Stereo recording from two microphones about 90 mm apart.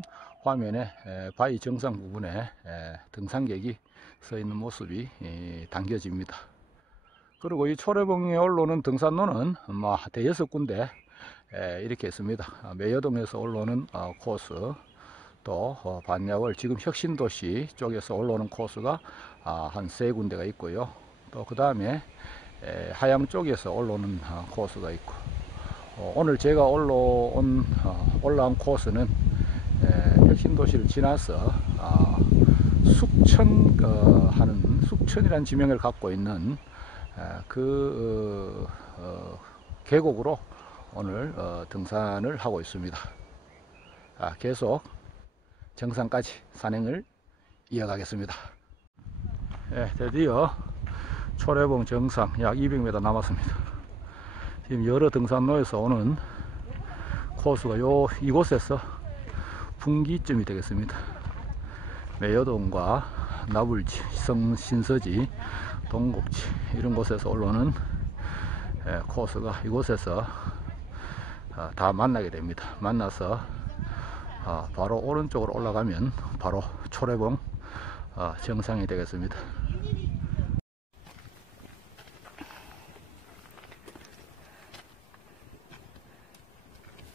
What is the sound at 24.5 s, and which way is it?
Speech, 15° left (ahead or behind).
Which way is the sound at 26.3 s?
15° left (ahead or behind).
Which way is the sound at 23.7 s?
Centre (ahead or behind).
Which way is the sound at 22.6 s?
15° left (ahead or behind).